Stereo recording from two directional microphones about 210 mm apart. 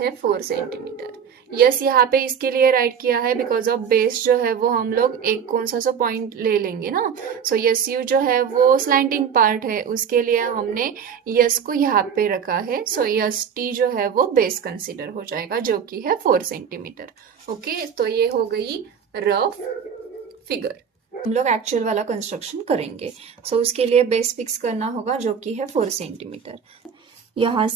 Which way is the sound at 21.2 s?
35° right (ahead or behind).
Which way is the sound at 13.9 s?
45° right (ahead or behind).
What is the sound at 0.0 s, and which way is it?
A woman's voice, 50° right (ahead or behind).